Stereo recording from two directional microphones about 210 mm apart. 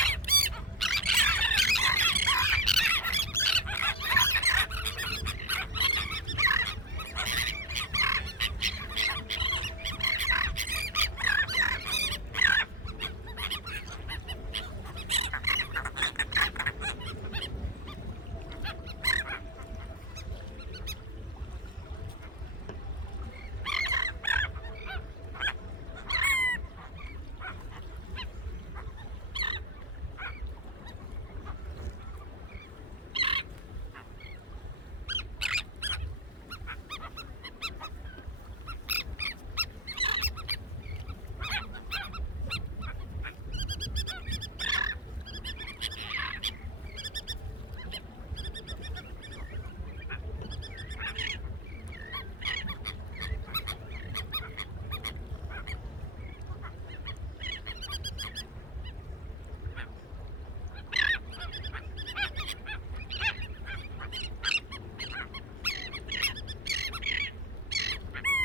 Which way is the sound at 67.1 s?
40° right (ahead or behind).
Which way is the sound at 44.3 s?
40° right (ahead or behind).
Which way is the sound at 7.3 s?
40° right (ahead or behind).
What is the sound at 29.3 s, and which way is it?
Fowl, 25° right (ahead or behind).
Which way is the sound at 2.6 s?
5° left (ahead or behind).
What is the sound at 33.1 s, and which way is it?
Bird, 25° right (ahead or behind).